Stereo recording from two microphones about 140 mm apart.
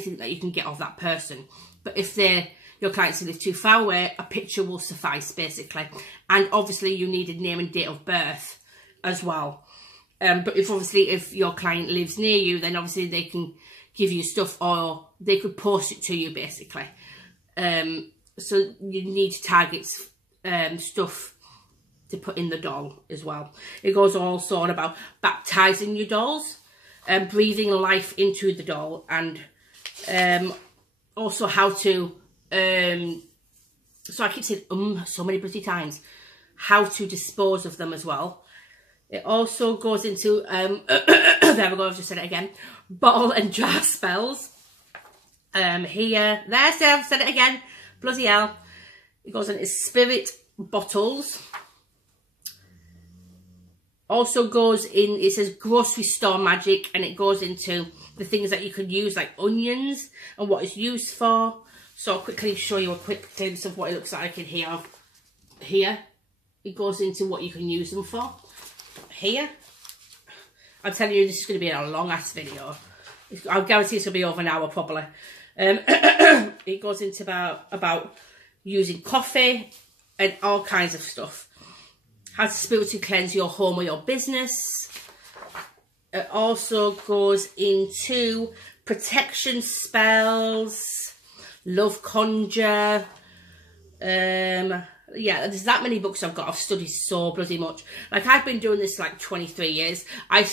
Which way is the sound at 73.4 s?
10° right (ahead or behind).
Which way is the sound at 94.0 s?
20° right (ahead or behind).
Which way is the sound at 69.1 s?
10° right (ahead or behind).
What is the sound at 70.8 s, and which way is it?
Speech, 10° right (ahead or behind).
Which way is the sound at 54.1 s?
15° right (ahead or behind).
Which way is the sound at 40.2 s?
10° right (ahead or behind).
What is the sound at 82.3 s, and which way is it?
Speech, 15° right (ahead or behind).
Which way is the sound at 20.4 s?
15° right (ahead or behind).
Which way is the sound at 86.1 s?
15° right (ahead or behind).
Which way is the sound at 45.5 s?
15° right (ahead or behind).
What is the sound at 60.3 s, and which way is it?
Speech, 15° right (ahead or behind).